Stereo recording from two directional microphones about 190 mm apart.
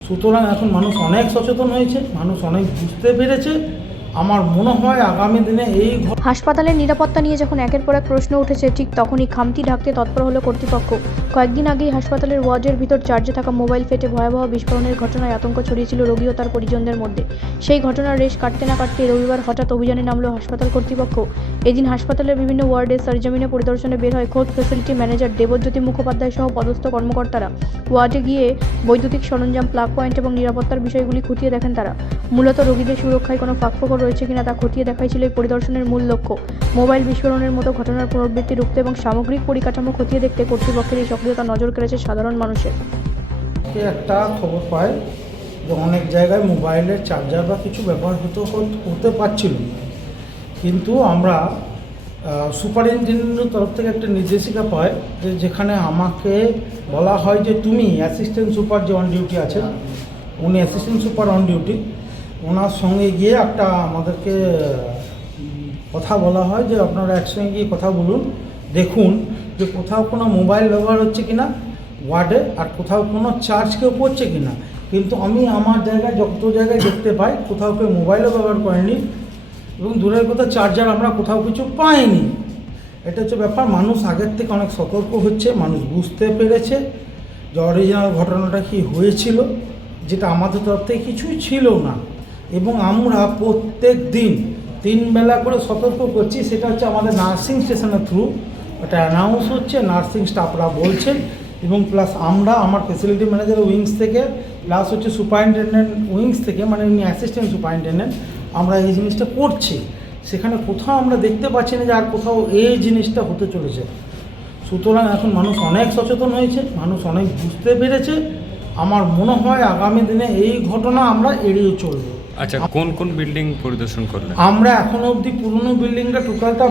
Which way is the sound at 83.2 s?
15° right (ahead or behind).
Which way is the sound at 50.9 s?
10° right (ahead or behind).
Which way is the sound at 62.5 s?
10° right (ahead or behind).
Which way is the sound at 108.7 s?
15° right (ahead or behind).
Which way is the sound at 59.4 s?
Centre (ahead or behind).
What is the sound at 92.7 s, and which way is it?
Speech, 15° right (ahead or behind).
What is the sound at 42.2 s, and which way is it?
Speech, centre (ahead or behind).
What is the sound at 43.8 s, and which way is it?
Speech, 10° right (ahead or behind).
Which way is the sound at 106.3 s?
5° right (ahead or behind).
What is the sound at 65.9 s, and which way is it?
A man's voice, 10° right (ahead or behind).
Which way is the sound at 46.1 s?
15° right (ahead or behind).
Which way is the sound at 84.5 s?
10° right (ahead or behind).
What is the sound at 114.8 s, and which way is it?
A man's voice, 10° right (ahead or behind).